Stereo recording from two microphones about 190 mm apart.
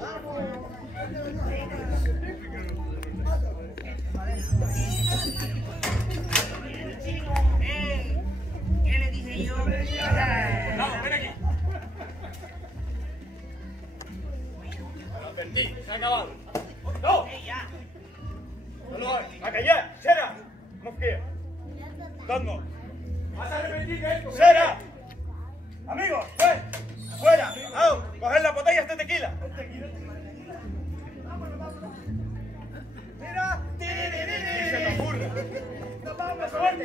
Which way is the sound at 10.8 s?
10° left (ahead or behind).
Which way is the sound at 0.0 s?
20° right (ahead or behind).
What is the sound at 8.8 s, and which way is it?
Music, centre (ahead or behind).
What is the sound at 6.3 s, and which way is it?
Music, 5° left (ahead or behind).